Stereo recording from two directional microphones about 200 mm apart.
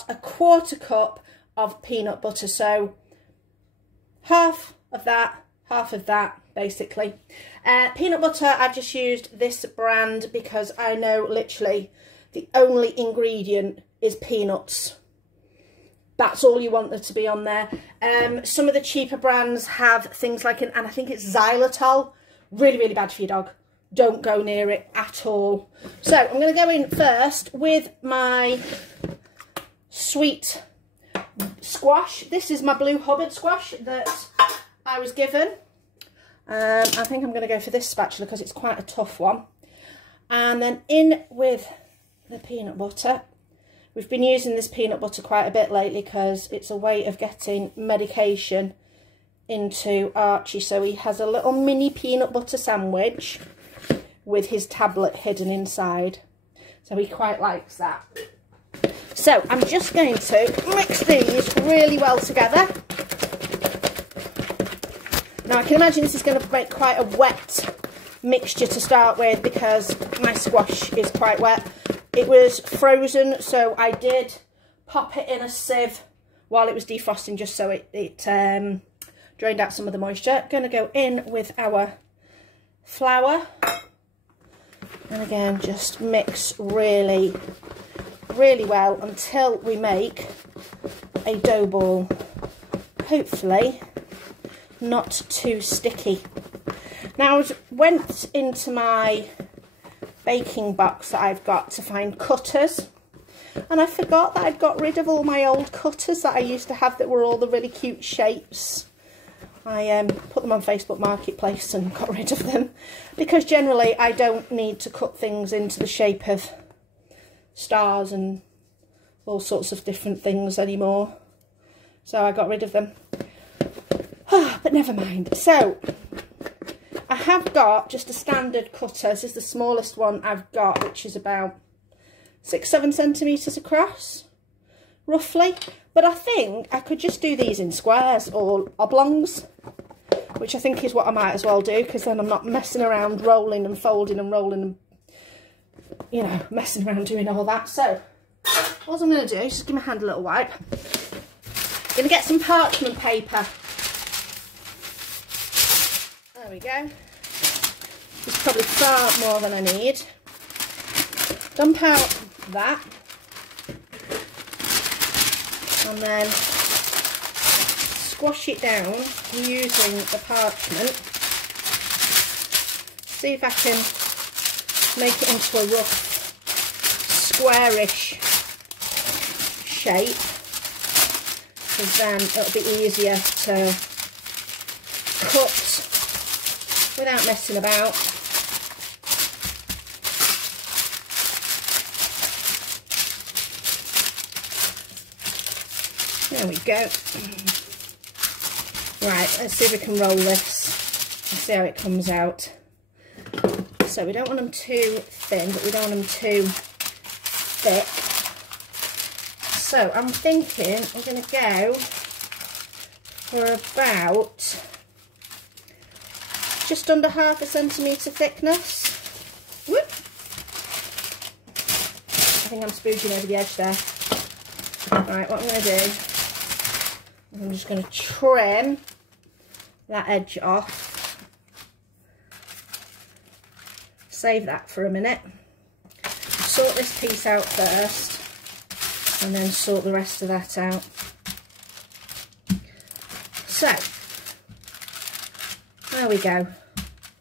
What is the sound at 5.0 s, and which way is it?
Speech, 25° right (ahead or behind).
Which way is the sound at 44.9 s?
30° right (ahead or behind).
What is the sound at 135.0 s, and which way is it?
A woman's voice, 35° right (ahead or behind).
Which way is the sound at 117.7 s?
35° right (ahead or behind).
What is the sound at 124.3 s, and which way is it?
A woman's voice, 35° right (ahead or behind).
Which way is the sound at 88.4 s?
30° right (ahead or behind).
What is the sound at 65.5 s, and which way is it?
Speech, 30° right (ahead or behind).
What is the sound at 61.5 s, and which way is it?
Speech, 15° right (ahead or behind).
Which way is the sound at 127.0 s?
35° right (ahead or behind).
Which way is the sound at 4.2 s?
25° right (ahead or behind).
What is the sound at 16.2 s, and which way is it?
A woman's voice, 20° right (ahead or behind).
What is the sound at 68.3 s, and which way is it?
Speech, 30° right (ahead or behind).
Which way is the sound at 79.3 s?
10° right (ahead or behind).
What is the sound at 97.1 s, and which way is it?
Speech, 35° right (ahead or behind).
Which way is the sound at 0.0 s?
25° right (ahead or behind).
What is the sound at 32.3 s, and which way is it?
Speech, 35° right (ahead or behind).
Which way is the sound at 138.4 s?
20° right (ahead or behind).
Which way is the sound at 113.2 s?
30° right (ahead or behind).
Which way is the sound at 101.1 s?
45° right (ahead or behind).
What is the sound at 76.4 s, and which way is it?
Speech, 35° right (ahead or behind).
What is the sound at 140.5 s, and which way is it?
A woman's voice, 35° right (ahead or behind).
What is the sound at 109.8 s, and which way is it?
Speech, 30° right (ahead or behind).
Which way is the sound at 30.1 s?
25° right (ahead or behind).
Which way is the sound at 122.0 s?
30° right (ahead or behind).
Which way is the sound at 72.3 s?
30° right (ahead or behind).